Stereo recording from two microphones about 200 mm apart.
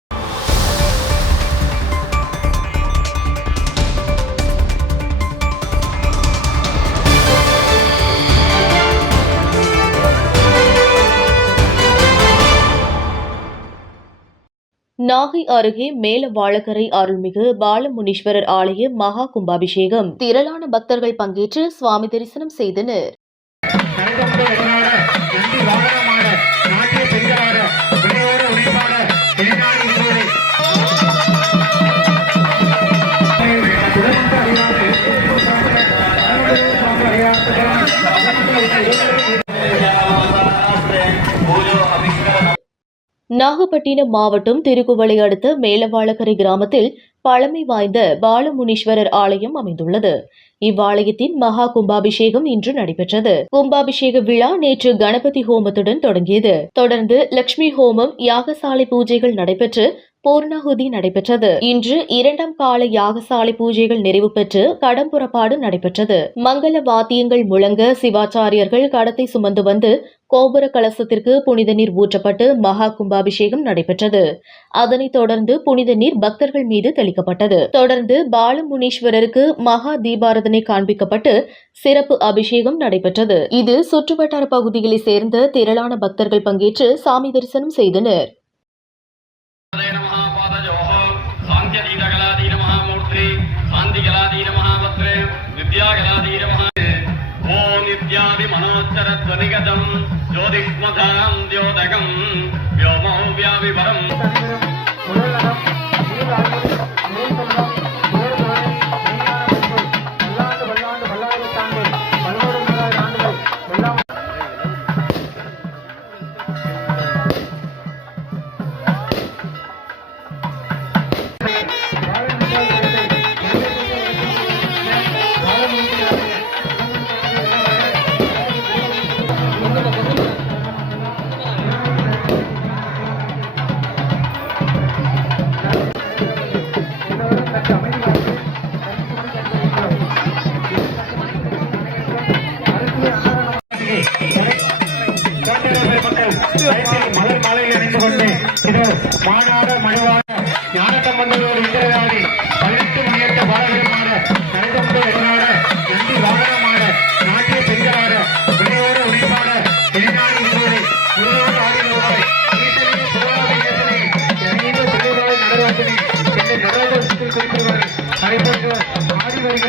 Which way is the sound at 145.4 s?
40° right (ahead or behind).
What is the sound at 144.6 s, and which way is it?
Music, 45° left (ahead or behind).